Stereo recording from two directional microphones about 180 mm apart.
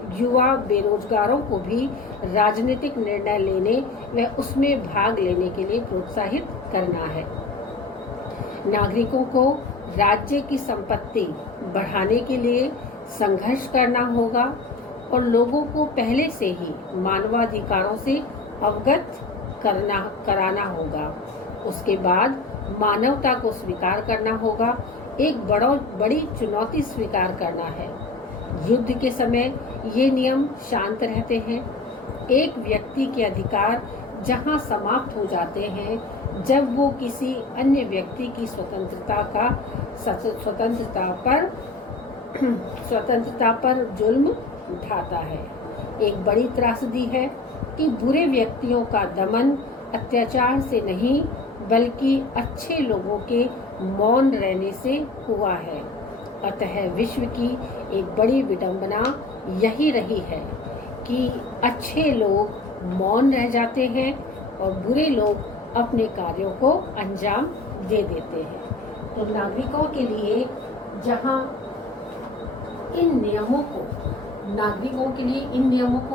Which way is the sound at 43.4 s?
50° left (ahead or behind).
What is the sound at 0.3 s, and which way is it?
A woman's voice, 50° left (ahead or behind).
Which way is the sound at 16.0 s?
50° left (ahead or behind).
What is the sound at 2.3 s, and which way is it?
A woman's voice, 50° left (ahead or behind).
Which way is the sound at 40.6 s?
50° left (ahead or behind).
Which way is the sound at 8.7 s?
50° left (ahead or behind).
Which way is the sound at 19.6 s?
50° left (ahead or behind).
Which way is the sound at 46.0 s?
55° left (ahead or behind).